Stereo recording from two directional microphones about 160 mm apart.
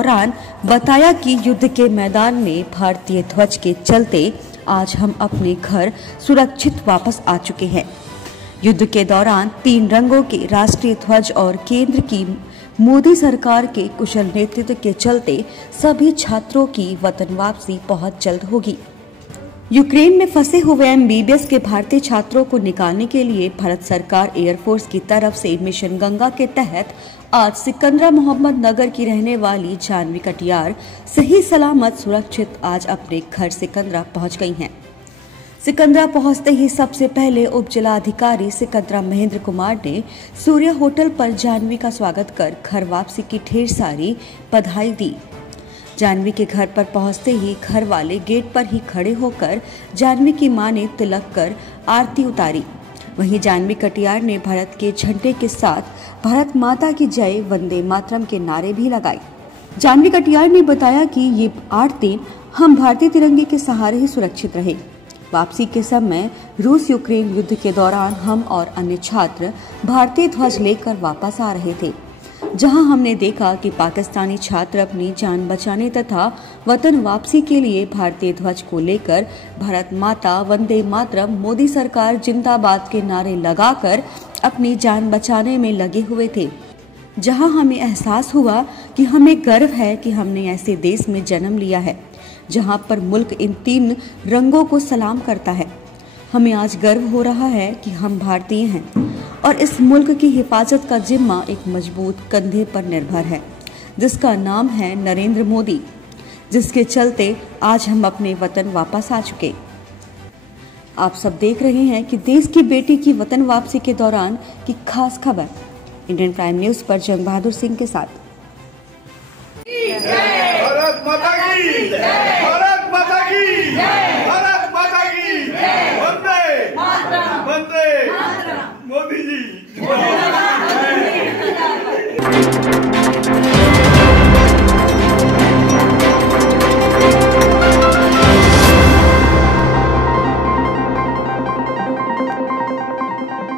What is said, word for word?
दौरान बताया कि युद्ध के मैदान में भारतीय ध्वज के चलते आज हम अपने घर सुरक्षित वापस आ चुके हैं। युद्ध के दौरान तीन रंगों के राष्ट्रीय ध्वज और केंद्र की मोदी सरकार के कुशल नेतृत्व के चलते सभी छात्रों की वतन वापसी बहुत जल्द होगी। यूक्रेन में फंसे हुए एमबीबीएस के भारतीय छात्रों को निकालने के लिए भारत सरकार एयरफोर्स की तरफ से मिशन गंगा के तहत आज सिकंदरा मोहम्मद नगर की रहने वाली जानवी कटियार सही सलामत सुरक्षित आज अपने घर सिकंदरा पहुंच गई हैं। सिकंदरा पहुंचते ही सबसे पहले उप जिलाधिकारी सिकंदरा महेंद्र कुमार ने सूर्य होटल पर जानवी का स्वागत कर घर वापसी की ढेर सारी बधाई दी। जानवी के घर पर पहुंचते ही घर वाले गेट पर ही खड़े होकर जानवी की मां ने तिलक कर आरती उतारी। वहीं जानवी कटियार ने भारत के झंडे के साथ भारत माता की जय वंदे मातरम के नारे भी लगाए। जानवी कटियार ने बताया कि ये आठ दिन हम भारतीय तिरंगे के सहारे ही सुरक्षित रहे। वापसी के समय रूस यूक्रेन युद्ध के दौरान हम और अन्य छात्र भारतीय ध्वज लेकर वापस आ रहे थे, जहां हमने देखा कि पाकिस्तानी छात्र अपनी जान बचाने तथा वतन वापसी के लिए भारतीय ध्वज को लेकर भारत माता वंदे मातरम मोदी सरकार जिंदाबाद के नारे लगाकर अपनी जान बचाने में लगे हुए थे। जहां हमें एहसास हुआ कि हमें गर्व है कि हमने ऐसे देश में जन्म लिया है जहां पर मुल्क इन तीन रंगों को सलाम करता है। हमें आज गर्व हो रहा है कि हम भारतीय हैं और इस मुल्क की हिफाजत का जिम्मा एक मजबूत कंधे पर निर्भर है, जिसका नाम है नरेंद्र मोदी, जिसके चलते आज हम अपने वतन वापस आ चुके। आप सब देख रहे हैं कि देश की बेटी की वतन वापसी के दौरान की खास खबर। इंडियन प्राइम न्यूज पर जंग बहादुर सिंह के साथ। भारत माता की जय, भारत माता की जय, भारत माता की जय, वंदे मातरम, वंदे मातरम, मोदी जी।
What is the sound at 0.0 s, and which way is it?
A woman's voice, 45° left (ahead or behind).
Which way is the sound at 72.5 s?
30° left (ahead or behind).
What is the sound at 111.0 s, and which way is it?
A woman's voice, 35° left (ahead or behind).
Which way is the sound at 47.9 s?
45° left (ahead or behind).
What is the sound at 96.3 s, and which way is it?
A woman's voice, 40° left (ahead or behind).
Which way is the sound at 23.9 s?
40° left (ahead or behind).